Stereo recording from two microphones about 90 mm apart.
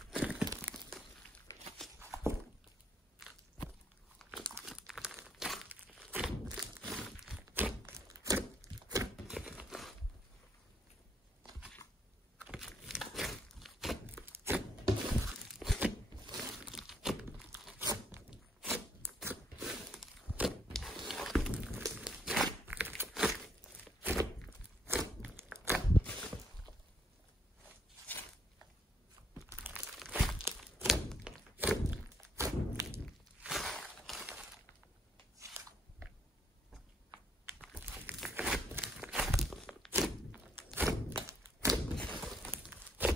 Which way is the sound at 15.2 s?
Centre (ahead or behind).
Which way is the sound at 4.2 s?
5° left (ahead or behind).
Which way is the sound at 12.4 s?
Centre (ahead or behind).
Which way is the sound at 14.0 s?
25° right (ahead or behind).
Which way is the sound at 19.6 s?
5° right (ahead or behind).